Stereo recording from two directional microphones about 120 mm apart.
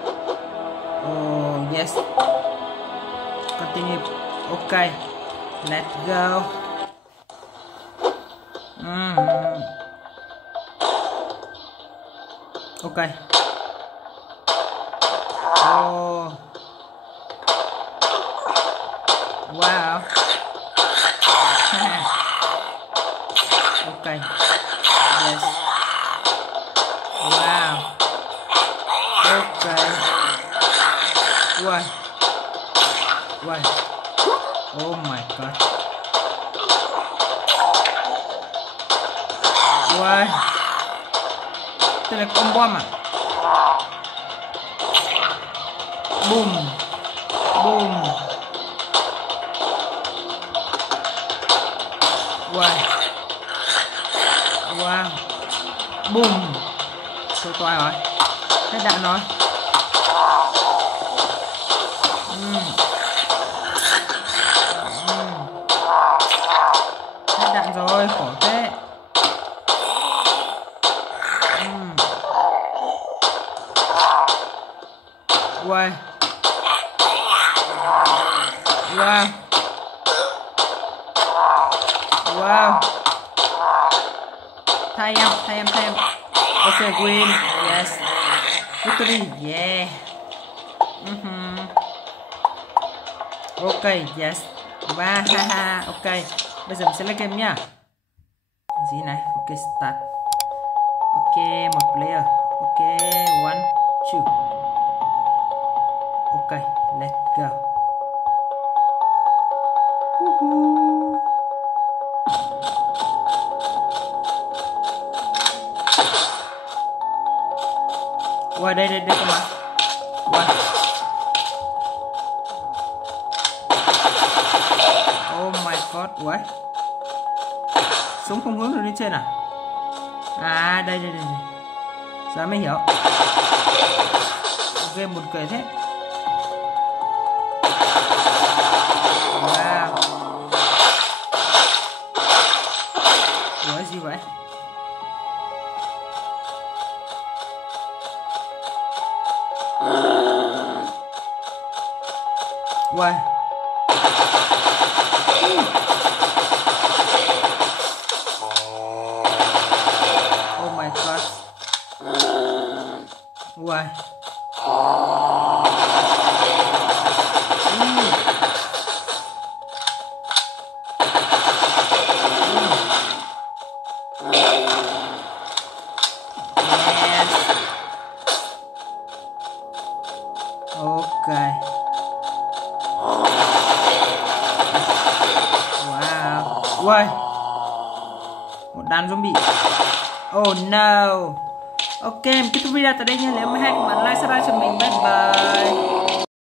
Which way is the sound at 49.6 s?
15° right (ahead or behind).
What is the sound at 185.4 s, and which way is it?
Music, 40° left (ahead or behind).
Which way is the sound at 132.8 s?
10° right (ahead or behind).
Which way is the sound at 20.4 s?
15° right (ahead or behind).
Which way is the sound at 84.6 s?
10° right (ahead or behind).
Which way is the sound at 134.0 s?
45° left (ahead or behind).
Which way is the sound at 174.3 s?
15° right (ahead or behind).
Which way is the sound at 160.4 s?
15° right (ahead or behind).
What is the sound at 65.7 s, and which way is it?
Music, 10° right (ahead or behind).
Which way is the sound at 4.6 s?
20° left (ahead or behind).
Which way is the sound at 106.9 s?
15° left (ahead or behind).